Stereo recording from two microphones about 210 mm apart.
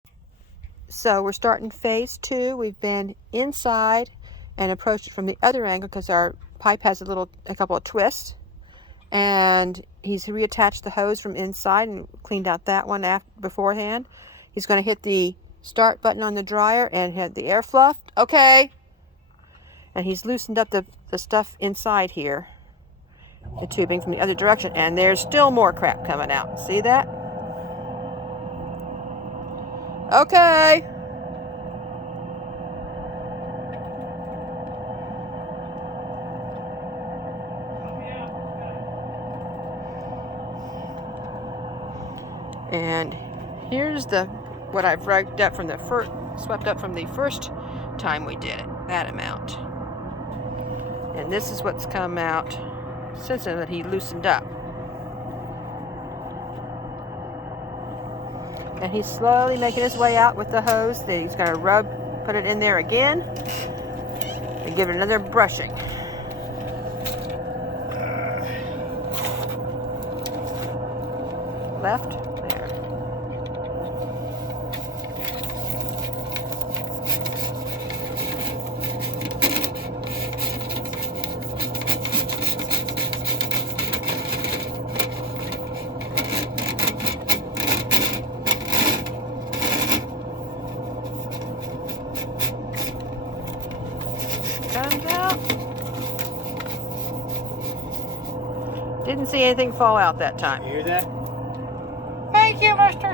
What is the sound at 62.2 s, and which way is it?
Speech, 15° right (ahead or behind).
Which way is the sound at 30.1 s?
15° right (ahead or behind).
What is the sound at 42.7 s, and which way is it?
Speech, 15° right (ahead or behind).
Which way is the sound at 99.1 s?
10° right (ahead or behind).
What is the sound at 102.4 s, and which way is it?
Vehicle, 15° right (ahead or behind).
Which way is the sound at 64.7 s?
15° right (ahead or behind).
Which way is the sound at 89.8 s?
20° right (ahead or behind).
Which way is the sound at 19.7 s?
15° right (ahead or behind).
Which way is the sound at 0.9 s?
15° right (ahead or behind).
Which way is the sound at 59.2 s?
10° right (ahead or behind).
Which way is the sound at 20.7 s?
15° right (ahead or behind).